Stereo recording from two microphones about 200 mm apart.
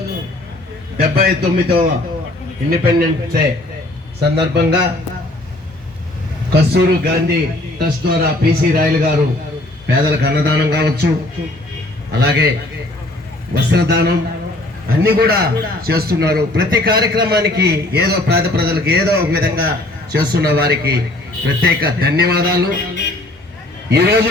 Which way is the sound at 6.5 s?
55° right (ahead or behind).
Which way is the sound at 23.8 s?
55° right (ahead or behind).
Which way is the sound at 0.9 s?
50° right (ahead or behind).